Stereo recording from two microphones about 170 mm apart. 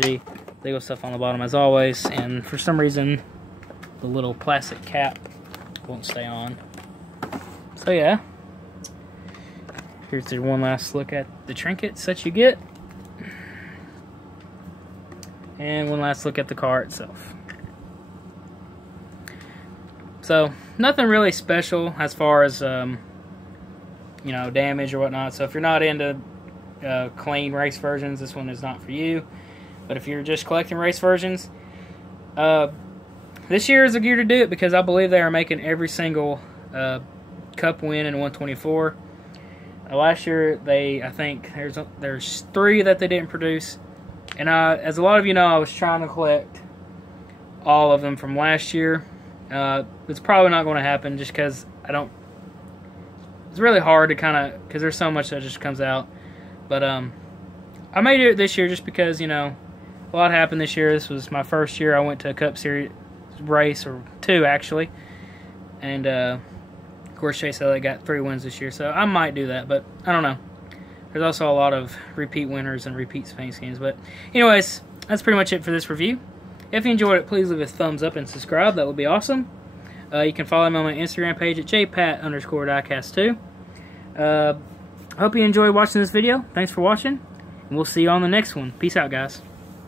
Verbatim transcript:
Lego stuff on the bottom as always, and for some reason the little plastic cap won't stay on. So yeah, here's one last look at the trinkets that you get, and one last look at the car itself. So nothing really special as far as um, you know, damage or whatnot. So if you're not into uh, clean race versions, this one is not for you. But if you're just collecting race versions, uh, this year is the year to do it, because I believe they are making every single uh, Cup win in one twenty-four. Uh, last year, they I think there's there's three that they didn't produce, and uh, as a lot of you know, I was trying to collect all of them from last year. Uh, it's probably not going to happen, just because I don't. It's really hard to kind of, because there's so much that just comes out. But um, I made it this year just because, you know, a lot happened this year. This was my first year I went to a Cup Series race, or two actually, and uh, of course Chase Elliott got three wins this year, so I might do that, but I don't know. There's also a lot of repeat winners and repeat paint schemes. But anyways, that's pretty much it for this review. If you enjoyed it, please leave a thumbs up and subscribe. That would be awesome. Uh, you can follow me on my Instagram page at jpat underscore diecast two. Uh, I hope you enjoyed watching this video. Thanks for watching, and we'll see you on the next one. Peace out, guys.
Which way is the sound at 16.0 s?
Centre (ahead or behind).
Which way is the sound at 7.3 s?
Centre (ahead or behind).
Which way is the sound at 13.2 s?
5° left (ahead or behind).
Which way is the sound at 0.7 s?
5° left (ahead or behind).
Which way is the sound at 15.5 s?
15° right (ahead or behind).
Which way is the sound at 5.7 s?
30° left (ahead or behind).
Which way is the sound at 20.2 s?
5° left (ahead or behind).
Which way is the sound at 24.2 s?
Centre (ahead or behind).